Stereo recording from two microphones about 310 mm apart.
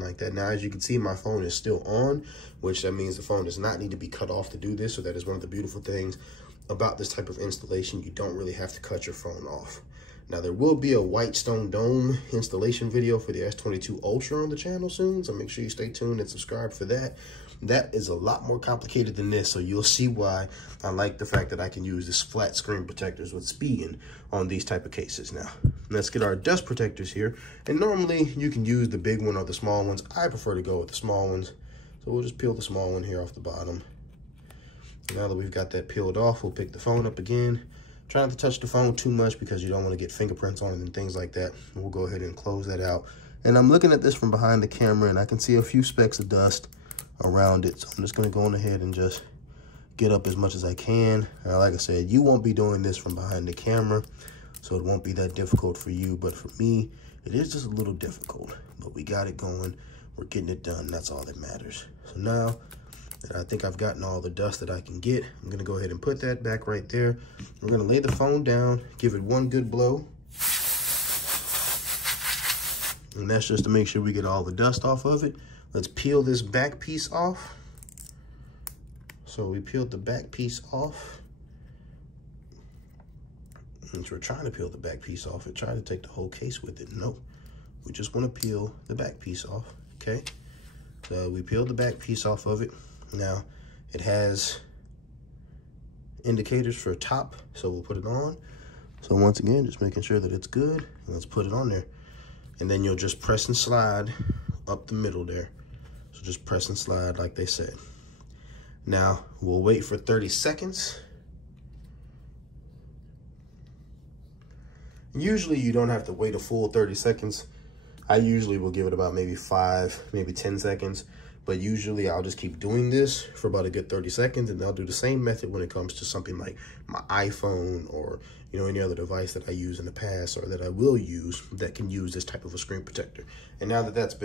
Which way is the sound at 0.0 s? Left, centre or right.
Centre.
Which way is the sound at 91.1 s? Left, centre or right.
Left.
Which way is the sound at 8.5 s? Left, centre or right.
Centre.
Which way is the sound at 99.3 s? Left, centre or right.
Right.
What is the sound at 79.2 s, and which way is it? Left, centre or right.
Speech, centre.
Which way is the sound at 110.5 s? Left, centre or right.
Centre.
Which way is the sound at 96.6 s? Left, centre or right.
Left.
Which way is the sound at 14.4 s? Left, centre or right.
Centre.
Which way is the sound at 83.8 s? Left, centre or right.
Left.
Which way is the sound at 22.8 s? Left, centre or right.
Centre.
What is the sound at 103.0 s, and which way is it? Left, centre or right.
Speech, left.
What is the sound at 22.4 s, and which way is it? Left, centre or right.
Speech, centre.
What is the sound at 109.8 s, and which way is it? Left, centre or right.
Speech, left.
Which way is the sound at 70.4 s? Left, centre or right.
Centre.